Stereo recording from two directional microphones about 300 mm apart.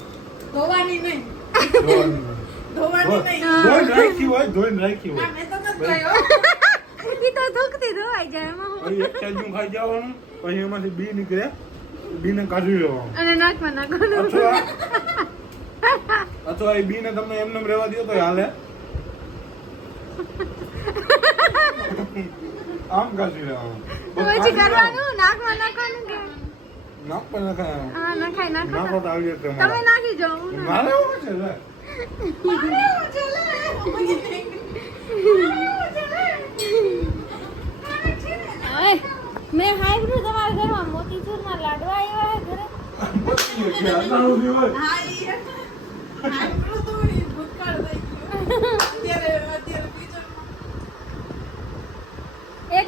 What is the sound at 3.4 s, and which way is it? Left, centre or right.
Speech, centre.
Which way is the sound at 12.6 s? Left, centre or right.
Centre.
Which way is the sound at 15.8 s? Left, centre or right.
Centre.